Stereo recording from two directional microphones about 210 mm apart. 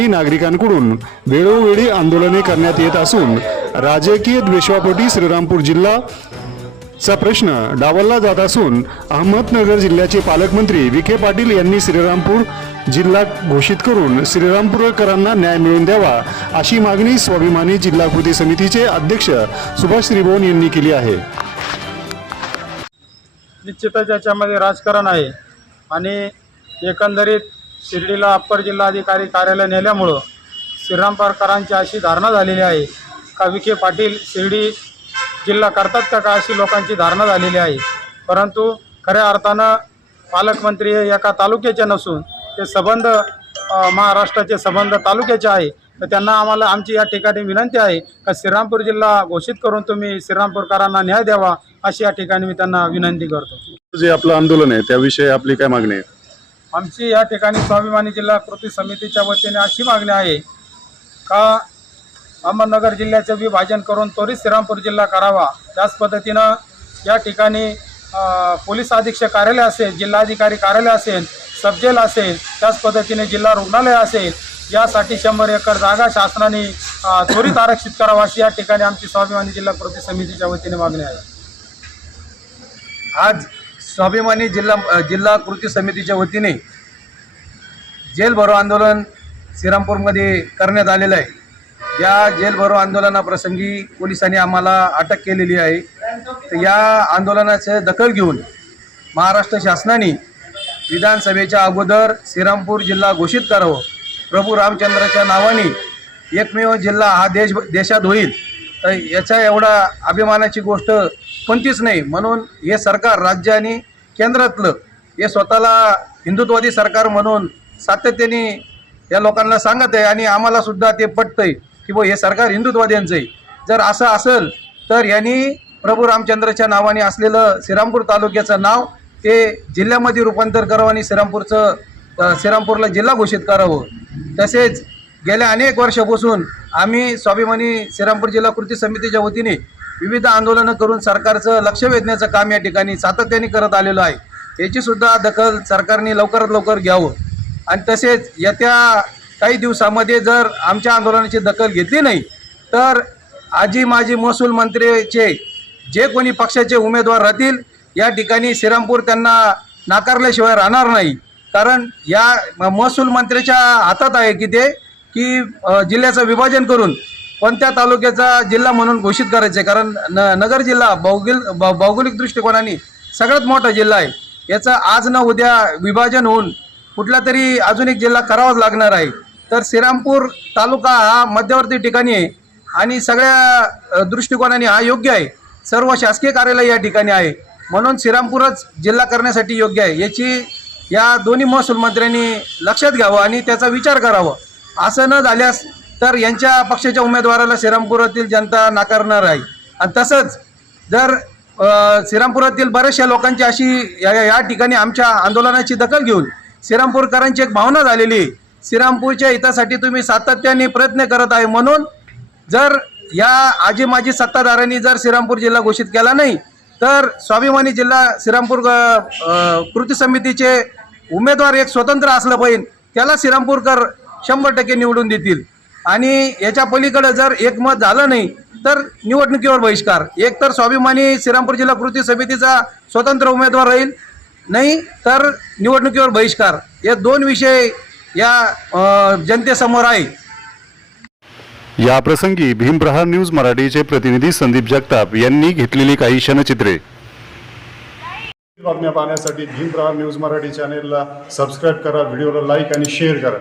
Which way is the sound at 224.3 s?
Centre (ahead or behind).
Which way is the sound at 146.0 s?
Centre (ahead or behind).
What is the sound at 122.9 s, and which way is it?
A man's voice, 5° right (ahead or behind).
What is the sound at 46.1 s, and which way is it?
Speech, 15° right (ahead or behind).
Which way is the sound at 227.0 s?
15° right (ahead or behind).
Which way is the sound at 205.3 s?
15° right (ahead or behind).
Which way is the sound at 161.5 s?
10° right (ahead or behind).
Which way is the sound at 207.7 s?
15° right (ahead or behind).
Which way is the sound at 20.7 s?
35° right (ahead or behind).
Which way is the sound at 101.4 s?
5° right (ahead or behind).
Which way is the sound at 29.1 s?
20° right (ahead or behind).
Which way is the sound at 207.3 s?
Centre (ahead or behind).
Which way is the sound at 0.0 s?
45° right (ahead or behind).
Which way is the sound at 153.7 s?
Centre (ahead or behind).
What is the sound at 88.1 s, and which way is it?
A man's voice, 5° right (ahead or behind).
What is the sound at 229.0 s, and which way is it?
A man's voice, centre (ahead or behind).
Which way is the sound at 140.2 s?
15° right (ahead or behind).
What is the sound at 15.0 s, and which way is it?
A man's voice, 45° right (ahead or behind).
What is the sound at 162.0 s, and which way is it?
A man's voice, centre (ahead or behind).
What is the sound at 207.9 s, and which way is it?
A man's voice, centre (ahead or behind).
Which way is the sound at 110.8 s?
10° right (ahead or behind).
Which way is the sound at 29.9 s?
5° right (ahead or behind).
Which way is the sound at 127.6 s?
5° right (ahead or behind).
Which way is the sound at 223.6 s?
15° right (ahead or behind).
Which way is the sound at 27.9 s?
10° right (ahead or behind).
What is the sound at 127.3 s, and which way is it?
Speech, 20° right (ahead or behind).